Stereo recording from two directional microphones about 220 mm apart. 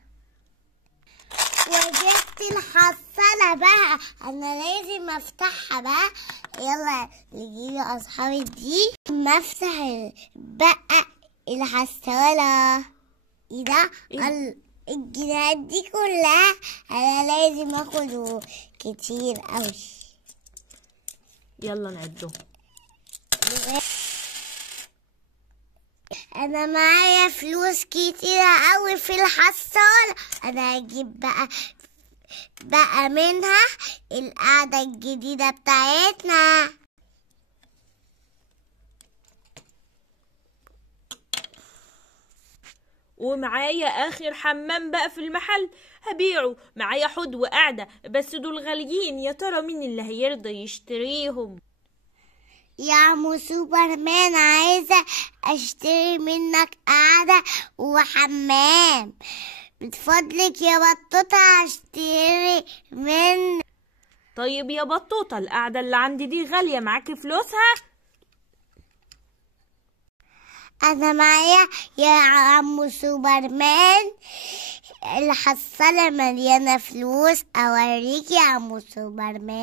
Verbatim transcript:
وجبت الحصالة بقى، انا لازم افتحها بقى. يلا نجيلي اصحابي دي ما افتح بقى الحصالة. ايه ده؟ الجنيهات دي كلها انا لازم اخده كتير اوي. يلا نعدهم. انا معايا فلوس كتيرة اوي في الحصالة، انا هجيب بقى بقى منها القعدة الجديدة بتاعتنا. ومعايا اخر حمام بقى في المحل هبيعه، معايا حوض وقعدة بس دول غاليين، يا ترى مين اللي هيرضى يشتريهم؟ يا عمو سوبرمان عايزة اشتري منك قعدة وحمام، بفضلك يا بطوطة اشتري من. طيب يا بطوطة القعدة اللي عندي دي غالية، معاكي فلوسها؟ انا معايا يا عمو سوبرمان الحصالة مليانة فلوس، اوريك يا عمو سوبرمان.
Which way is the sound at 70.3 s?
40° right (ahead or behind).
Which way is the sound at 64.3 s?
5° left (ahead or behind).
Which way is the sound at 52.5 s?
35° right (ahead or behind).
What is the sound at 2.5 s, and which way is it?
A child's voice, 40° right (ahead or behind).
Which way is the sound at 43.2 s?
10° left (ahead or behind).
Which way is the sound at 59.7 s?
40° right (ahead or behind).